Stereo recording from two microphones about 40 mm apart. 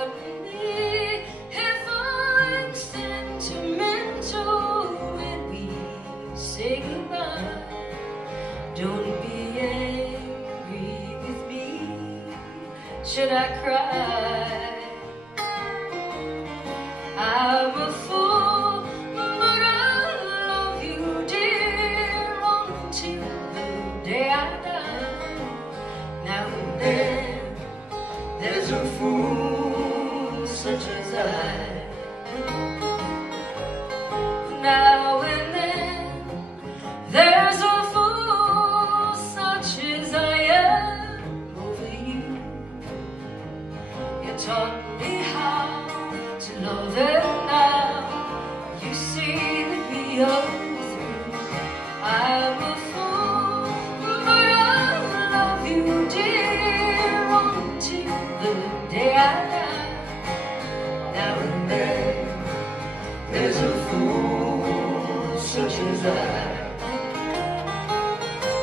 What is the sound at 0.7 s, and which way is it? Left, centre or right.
Music, right.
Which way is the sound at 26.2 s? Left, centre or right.
Right.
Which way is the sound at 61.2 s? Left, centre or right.
Right.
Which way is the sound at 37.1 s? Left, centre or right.
Right.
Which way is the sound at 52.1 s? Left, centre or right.
Right.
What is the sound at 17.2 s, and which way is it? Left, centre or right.
Music, right.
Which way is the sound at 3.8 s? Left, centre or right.
Right.